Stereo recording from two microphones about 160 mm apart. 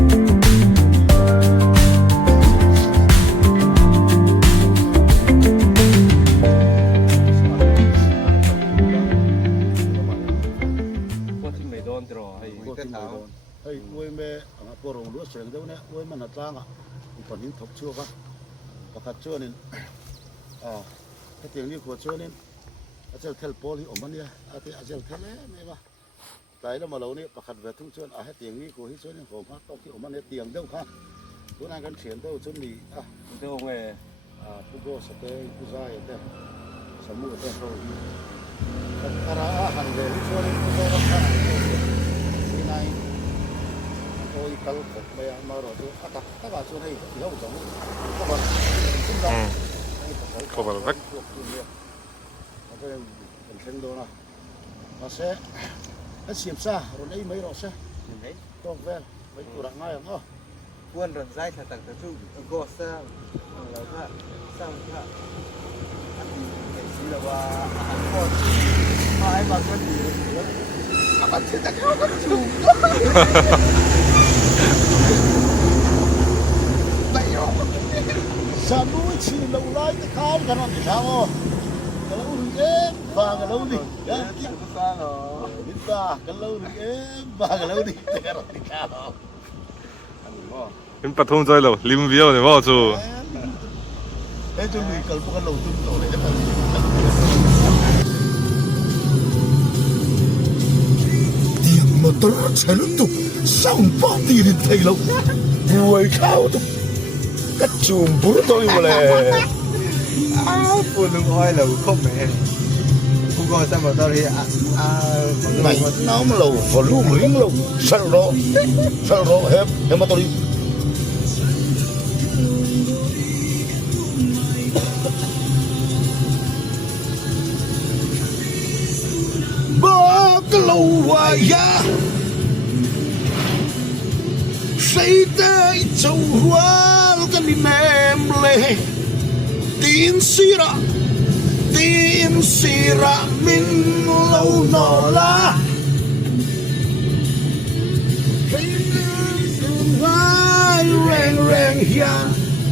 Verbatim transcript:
ไอ้อวยแม่ปรองรู้เสียงเดี๋ยวนี้อวยมันหนักจ้างอ่ะตอนนี้ถกชั่วปะประคัดชั่วนี่อ่าถ้าเตียงนี้ขวดชั่วนี่อาจจะเทลโพลีออกมาเนี่ยอาจจะอาจจะเทลเนี่ยปะแต่แล้วมาเราเนี่ยประคัดแบบทุ่งชั่วอ่ะให้เตียงนี้ขวดที่ชั่วนี่ผมพักต้องที่ออกมาเนี่ยเตียงเดียวค่ะตัวนั้นกันเฉียนเดียวชั่วนี้อ่ะเดียวไงอ่าผู้ก็สเตย์ผู้ชายเดียวสมุทรเดียวเขาอยู่แต่ละอาหารเดียวชั่วนี่ผู้ก็รับทานที่ไหนโอ้ยเขาผมไปมาหรอตัวอ่ะแต่ถ้าว่าช่วงนี้เดี๋ยวจะมุ่งก็แบบซึ่งเราก็แบบรักพวกตัวเนี่ยมันก็เป็นเส้นโดนะมาเสะถ้าเสียบซ่ารถไอ้ไม่รอเสะต้องแวะไปตัวรักง่ายมั้งควรรถไฟถ้าตั้งแต่ช่วงก็ซ่าเราถ้าสร้างถ้าอันนี้เห็นสิเราว่าอาหารก็มาให้บางคนดีแล้วอาหารที่จะเข้ากันชูสามุชีเราไล่ตะขานกันนั่นเช้ากันเราเลี้ยงฟังกันเราดิยังกินฟังเหรอดิฟ้ากันเราเลี้ยงฟังกันเราดิแต่กันเราดิข้าวอันนี้ว่าเป็นปฐมใจเราลิมวิวเนี่ยว่าจูเอ้ยจุดนี้กันพวกเราตุ้มโตเลยนะมาตระเชลุตุส่งปาตีริไทยเรารวยข้าวตุกระจุมบุรุษตัวอยู่เลยอ้าวปุ่นลุงอ้อยเราเข้าแม่ผู้ก่อสร้างมาตอนนี้อ่าไม่น้ำเราฝนลูกลิงเราสั่งรอสั่งรอเฮ้ยเฮ้ยมาตอนนี้บอกเราว่าอย่าใส่แต่เจ้าหัวกันดิแนมเลยตีนสีระตีนสีระมินเล่านอละใส่แต่เจ้าหัวแรงแรงเฮีย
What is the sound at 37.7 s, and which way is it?
Speech, 30° left (ahead or behind).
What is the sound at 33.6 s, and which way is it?
Speech, 20° left (ahead or behind).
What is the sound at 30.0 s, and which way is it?
Speech, centre (ahead or behind).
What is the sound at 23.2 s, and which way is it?
Speech, 5° left (ahead or behind).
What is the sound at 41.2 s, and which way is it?
Vehicle, 75° right (ahead or behind).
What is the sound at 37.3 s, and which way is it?
Speech, 10° left (ahead or behind).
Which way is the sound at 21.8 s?
10° left (ahead or behind).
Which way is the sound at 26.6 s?
Centre (ahead or behind).